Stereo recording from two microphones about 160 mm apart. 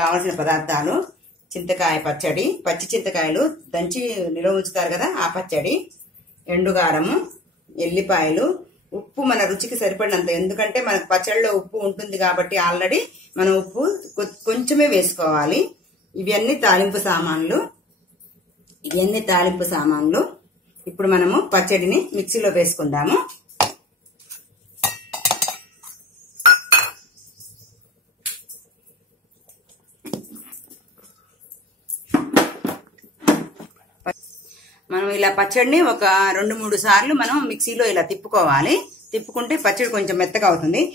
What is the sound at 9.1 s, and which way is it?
Speech, centre (ahead or behind).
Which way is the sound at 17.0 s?
10° left (ahead or behind).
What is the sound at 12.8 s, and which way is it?
Speech, 5° left (ahead or behind).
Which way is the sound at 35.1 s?
Centre (ahead or behind).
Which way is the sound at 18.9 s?
20° left (ahead or behind).